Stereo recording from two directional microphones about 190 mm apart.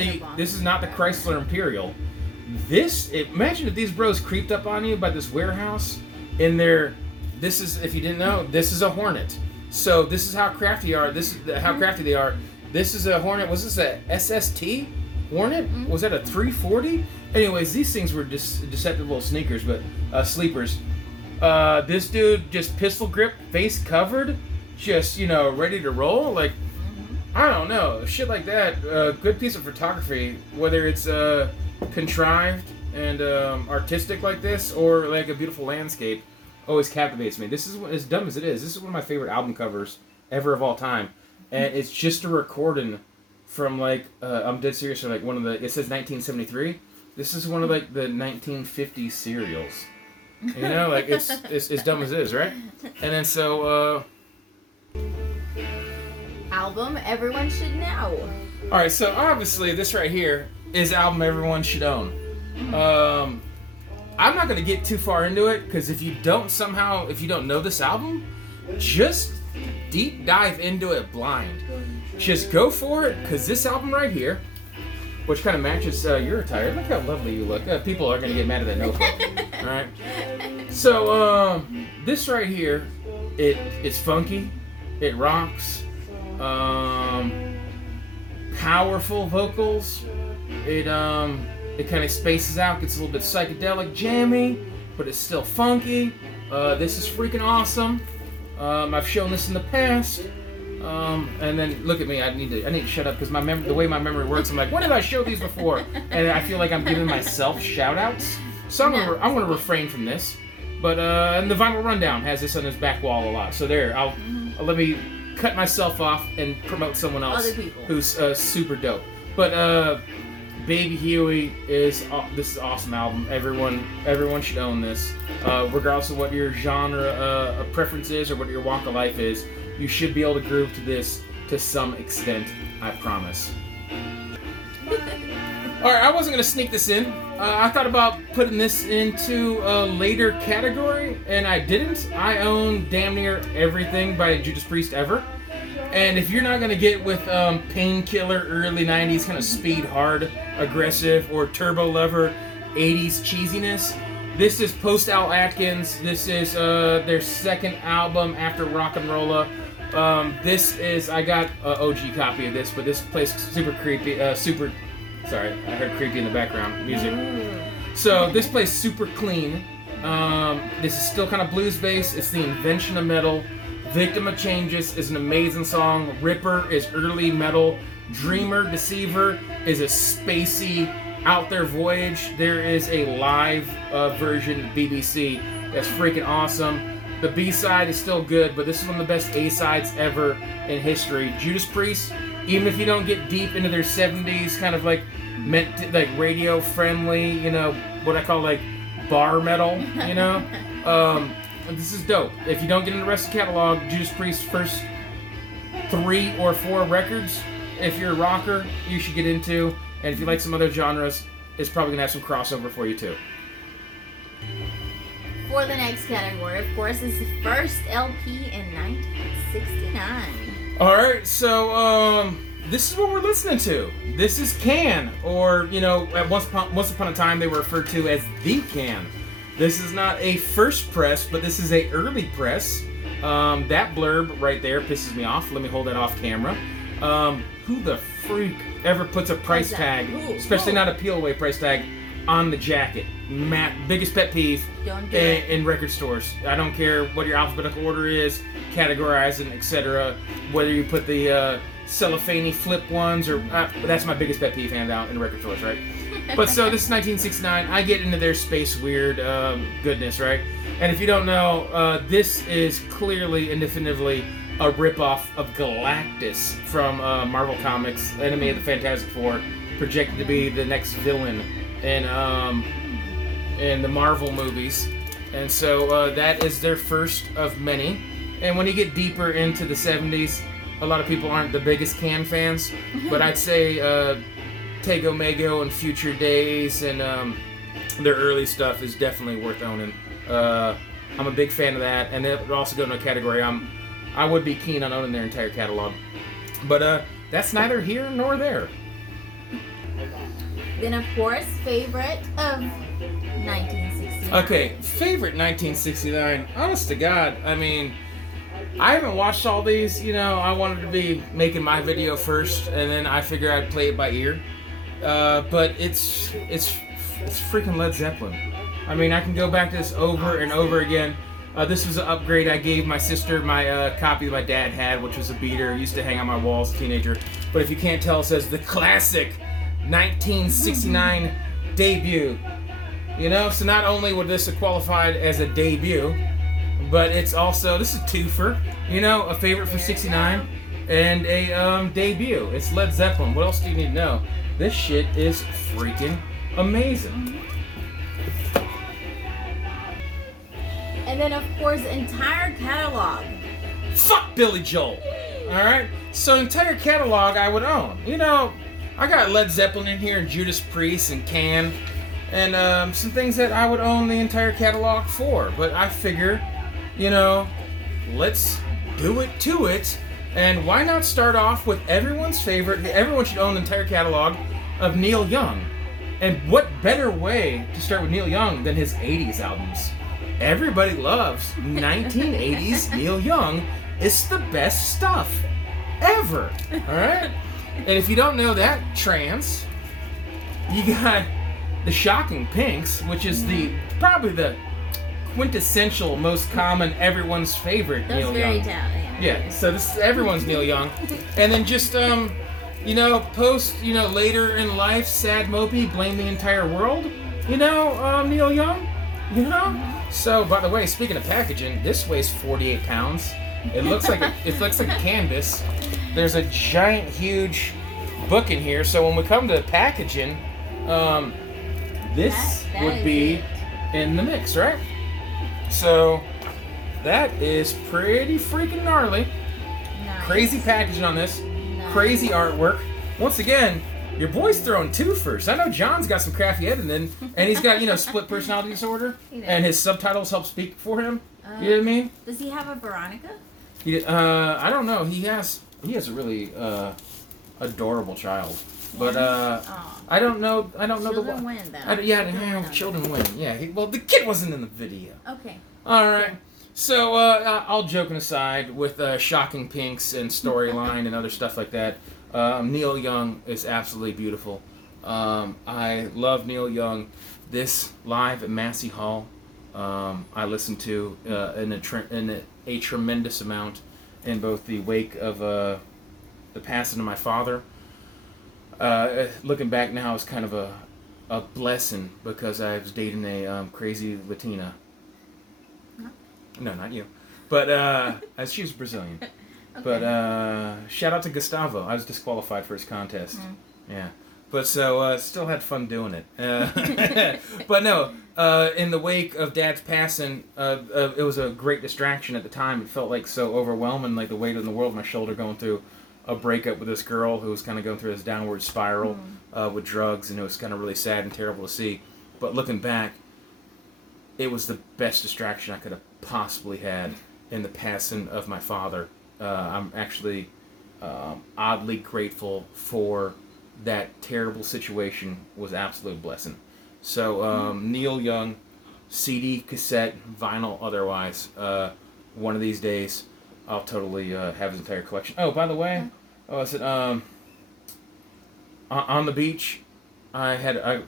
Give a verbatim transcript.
This is not the Chrysler Imperial. This, imagine if these bros creeped up on you by this warehouse and they're, this is, if you didn't know, this is a Hornet. So this is how crafty are. This is how crafty they are. This is a Hornet. Was this a S S T Hornet? Mm-hmm. Was that a three forty? Anyways, these things were just deceptive little sneakers, but uh, sleepers. Uh, this dude just pistol grip, face covered, just, you know, ready to roll. Like, I don't know, shit like that. Uh, good piece of photography, whether it's uh, contrived and um, artistic like this, or like a beautiful landscape, always captivates me. This is, as dumb as it is, this is one of my favorite album covers ever of all time, and it's just a recording from like uh, I'm dead serious. Like one of the, it says nineteen seventy-three. This is one of like the nineteen fifty serials. You know, like it's it's as dumb as it is, right? And then so. Uh, album everyone should know. All right, so obviously this right here is album everyone should own. Um, I'm not gonna get too far into it because if you don't somehow, if you don't know this album, just deep dive into it blind. Just go for it because this album right here, which kind of matches uh, your attire. Look how lovely you look. Uh, people are gonna get mad at that notebook. All right. So um, this right here, it it's funky, it rocks. Um, powerful vocals. It um, it kind of spaces out, gets a little bit psychedelic, jammy, but it's still funky. Uh, this is freaking awesome. Um, I've shown this in the past. Um, and then look at me. I need to. I need to shut up because my mem- the way my memory works. I'm like, when did I show these before? And I feel like I'm giving myself shout outs. So I'm gonna, I'm gonna refrain from this. But uh, and the Vinyl Rundown has this on his back wall a lot. So there, I'll, I'll let me. cut myself off and promote someone else who's uh, super dope. But uh, Baby Huey is uh, this is an awesome album. Everyone everyone should own this, uh, regardless of what your genre uh, preference is or what your walk of life is. You should be able to groove to this to some extent. I promise. All right, I wasn't gonna sneak this in. Uh, I thought about putting this into a later category, and I didn't. I own damn near everything by Judas Priest ever. And if you're not going to get with um, Painkiller, early nineties, kind of speed, hard, aggressive, or Turbo Lover, eighties cheesiness, this is post-Al Atkins. This is uh, their second album after Rock and Rolla. Um, this is, I got an O G copy of this, but this plays super creepy, uh, super... Sorry, I heard creepy in the background music. So this plays super clean. Um, this is still kind of blues based. It's the invention of metal. Victim of Changes is an amazing song. Ripper is early metal. Dreamer, Deceiver is a spacey, out there voyage. There is a live uh, version of B B C that's freaking awesome. The B-side is still good, but this is one of the best A-sides ever in history. Judas Priest, even if you don't get deep into their seventies, kind of like meant to, like radio friendly, you know, what I call like bar metal, you know, um, this is dope. If you don't get into the rest of the catalog, Judas Priest's first three or four records, if you're a rocker, you should get into, and if you like some other genres, it's probably gonna have some crossover for you too. For the next category, of course, is the first L P in nineteen sixty-nine. Alright, so, um, this is what we're listening to. This is Can, or, you know, at once upon, once upon a time they were referred to as the Can. This is not a first press, but this is a early press. Um, that blurb right there pisses me off. Let me hold that off camera. Um, who the freak ever puts a price tag, ooh, especially ooh. not a peel-away price tag, on the jacket? Matt, biggest pet peeve don't do in, in record stores. I don't care what your alphabetical order is, categorizing, et cetera. Whether you put the uh, cellophane flip ones or uh, that's my biggest pet peeve handout in record stores, right? But so this is nineteen sixty-nine. I get into their space weird um, goodness, right? And if you don't know, uh, this is clearly and definitively a ripoff of Galactus from uh, Marvel Comics, enemy of the Fantastic Four, projected to be the next villain in um, in the Marvel movies. And so uh, that is their first of many. And when you get deeper into the seventies, a lot of people aren't the biggest Can fans, but I'd say uh, Tego Mago and Future Days and um, their early stuff is definitely worth owning. Uh, I'm a big fan of that, and it would also go into a category I'm, I would be keen on owning their entire catalog. But uh, that's neither here nor there. Then, of course, favorite of nineteen sixty-nine. Okay, favorite nineteen sixty-nine. Honest to God, I mean, I haven't watched all these. You know, I wanted to be making my video first, and then I figured I'd play it by ear. Uh, but it's it's it's freaking Led Zeppelin. I mean, I can go back to this over and over again. Uh, this was an upgrade I gave my sister, my uh, copy my dad had, which was a beater. Used to hang on my walls as a teenager. But if you can't tell, it says the classic nineteen sixty-nine debut. You know, so not only would this have qualified as a debut, but it's also, this is a twofer. You know, a favorite for sixty-nine and a um, debut. It's Led Zeppelin. What else do you need to know? This shit is freaking amazing. And then, of course, entire catalog. Fuck Billy Joel. Alright? So, entire catalog I would own. You know, I got Led Zeppelin in here, and Judas Priest, and Can, and um, some things that I would own the entire catalog for. But I figure, you know, let's do it to it. And why not start off with everyone's favorite, everyone should own the entire catalog of Neil Young. And what better way to start with Neil Young than his eighties albums? Everybody loves nineteen eighties Neil Young. It's the best stuff ever. Alright? And if you don't know that trance, you got the Shocking Pinks, which is the probably the quintessential, most common, everyone's favorite That's Neil very Young. Down, yeah. yeah, so this is everyone's Neil Young. And then just um, you know, post, you know, later in life, Sad Mopey, Blame the Entire World. You know, um, Neil Young. You know. So, by the way, speaking of packaging, this weighs forty-eight pounds. It looks like a, it looks like a canvas. There's a giant, huge book in here. So when we come to packaging, um, this that, that would be it. in the mix, right? So that is pretty freaking gnarly. Nice. Crazy packaging on this. Nice. Crazy artwork. Once again, your boy's throwing twofers. I know John's got some crafty editing, and he's got, you know, split personality disorder, you know. And his subtitles help speak for him. Uh, you know what I mean? Does he have a Veronica? He, uh, I don't know. He has. He has a really uh, adorable child, but uh, I don't know. I don't know children the. Win, though. I, yeah, yeah, children win. Yeah. He, well, the kid wasn't in the video. Okay. All right. Okay. So, uh, all joking aside, with uh, Shocking Pinks and Storyline and other stuff like that, um, Neil Young is absolutely beautiful. Um, I love Neil Young. This live at Massey Hall, um, I listened to uh, in, a tre- in a, a tremendous amount in both the wake of uh, the passing of my father. Uh, looking back now, it's kind of a, a blessing because I was dating a um, crazy Latina. No, not you. But uh, she was Brazilian. Okay. But uh, shout out to Gustavo. I was disqualified for his contest. Mm. Yeah. But so uh, still had fun doing it. Uh, but no, uh, in the wake of Dad's passing, uh, uh, it was a great distraction at the time. It felt like so overwhelming, like the weight of the world on my shoulder, going through a breakup with this girl who was kind of going through this downward spiral mm. uh, with drugs, and it was kind of really sad and terrible to see. But looking back, it was the best distraction I could have possibly had in the passing of my father. Uh, I'm actually um, oddly grateful for that terrible situation. Was absolute blessing. So um, mm-hmm. Neil Young, C D, cassette, vinyl, otherwise. Uh, one of these days, I'll totally uh, have his entire collection. Oh, by the way, oh, I said um, on the beach, I had I,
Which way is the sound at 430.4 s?
10° left (ahead or behind).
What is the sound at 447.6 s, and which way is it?
Speech, 15° left (ahead or behind).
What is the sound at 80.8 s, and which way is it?
Speech, 10° left (ahead or behind).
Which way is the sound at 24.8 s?
5° left (ahead or behind).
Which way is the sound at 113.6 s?
5° left (ahead or behind).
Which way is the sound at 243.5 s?
10° left (ahead or behind).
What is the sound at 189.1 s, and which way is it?
Music, 10° left (ahead or behind).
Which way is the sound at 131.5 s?
10° left (ahead or behind).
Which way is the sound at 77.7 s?
15° left (ahead or behind).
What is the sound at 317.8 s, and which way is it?
Speech, 10° left (ahead or behind).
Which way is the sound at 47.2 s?
10° left (ahead or behind).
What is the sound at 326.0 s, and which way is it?
Speech, 10° left (ahead or behind).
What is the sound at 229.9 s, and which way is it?
Speech, 10° left (ahead or behind).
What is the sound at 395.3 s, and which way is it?
Speech, 10° left (ahead or behind).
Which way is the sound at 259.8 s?
10° left (ahead or behind).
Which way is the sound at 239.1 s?
10° left (ahead or behind).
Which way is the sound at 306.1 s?
30° left (ahead or behind).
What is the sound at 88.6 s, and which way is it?
Speech, 10° left (ahead or behind).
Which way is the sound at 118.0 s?
10° left (ahead or behind).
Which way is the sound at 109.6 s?
10° left (ahead or behind).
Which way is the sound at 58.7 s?
25° left (ahead or behind).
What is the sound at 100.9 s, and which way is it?
Speech, 10° left (ahead or behind).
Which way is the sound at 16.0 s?
15° left (ahead or behind).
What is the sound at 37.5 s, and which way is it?
Speech, 5° left (ahead or behind).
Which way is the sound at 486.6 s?
20° left (ahead or behind).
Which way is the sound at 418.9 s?
10° left (ahead or behind).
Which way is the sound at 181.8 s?
10° left (ahead or behind).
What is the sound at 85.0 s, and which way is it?
Speech, 10° left (ahead or behind).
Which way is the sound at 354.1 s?
20° left (ahead or behind).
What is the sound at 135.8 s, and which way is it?
Speech, 25° left (ahead or behind).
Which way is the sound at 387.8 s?
20° left (ahead or behind).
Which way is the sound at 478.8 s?
15° left (ahead or behind).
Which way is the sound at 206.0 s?
10° left (ahead or behind).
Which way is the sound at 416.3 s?
10° left (ahead or behind).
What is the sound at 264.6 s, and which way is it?
Speech, 10° left (ahead or behind).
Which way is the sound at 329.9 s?
20° left (ahead or behind).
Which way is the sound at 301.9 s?
10° right (ahead or behind).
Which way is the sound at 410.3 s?
15° left (ahead or behind).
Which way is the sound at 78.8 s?
10° right (ahead or behind).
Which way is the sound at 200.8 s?
15° left (ahead or behind).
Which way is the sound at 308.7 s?
15° left (ahead or behind).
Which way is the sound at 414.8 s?
20° left (ahead or behind).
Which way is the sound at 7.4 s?
15° left (ahead or behind).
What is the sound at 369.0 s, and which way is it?
Speech, 20° left (ahead or behind).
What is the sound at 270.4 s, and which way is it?
Speech, 10° left (ahead or behind).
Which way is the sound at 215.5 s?
15° right (ahead or behind).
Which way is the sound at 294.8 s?
10° left (ahead or behind).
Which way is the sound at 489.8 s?
10° left (ahead or behind).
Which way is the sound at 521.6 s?
15° left (ahead or behind).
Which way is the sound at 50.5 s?
15° left (ahead or behind).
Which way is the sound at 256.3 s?
10° left (ahead or behind).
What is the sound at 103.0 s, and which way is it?
Speech, 10° left (ahead or behind).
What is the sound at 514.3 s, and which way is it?
Speech, 15° left (ahead or behind).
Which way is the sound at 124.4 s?
10° left (ahead or behind).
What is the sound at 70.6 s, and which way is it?
Speech, 20° left (ahead or behind).